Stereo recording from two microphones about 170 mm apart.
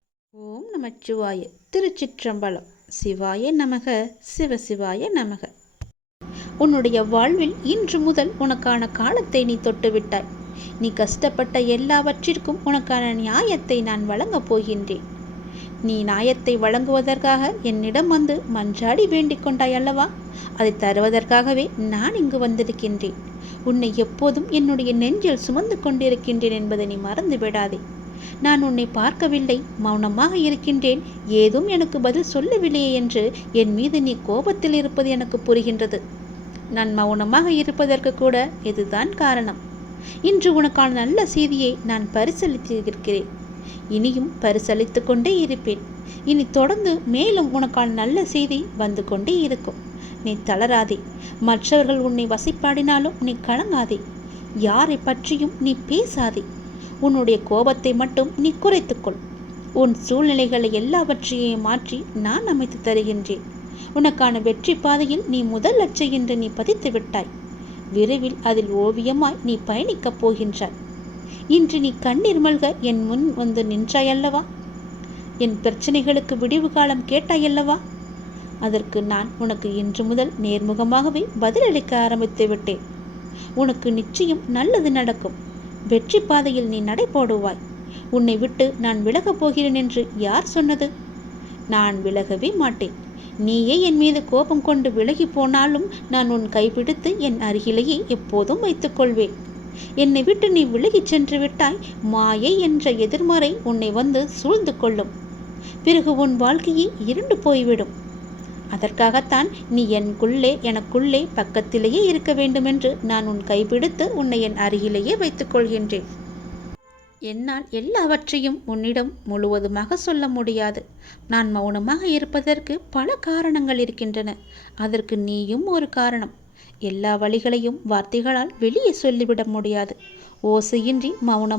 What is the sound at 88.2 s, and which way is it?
A woman's voice, 40° left (ahead or behind).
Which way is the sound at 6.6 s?
35° left (ahead or behind).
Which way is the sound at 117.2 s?
65° left (ahead or behind).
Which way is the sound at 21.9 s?
50° left (ahead or behind).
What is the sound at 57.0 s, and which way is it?
A woman's voice, 35° left (ahead or behind).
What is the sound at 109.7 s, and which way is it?
A woman's voice, 40° left (ahead or behind).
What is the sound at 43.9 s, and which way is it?
A woman's voice, 45° left (ahead or behind).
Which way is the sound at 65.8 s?
40° left (ahead or behind).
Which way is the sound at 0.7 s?
50° left (ahead or behind).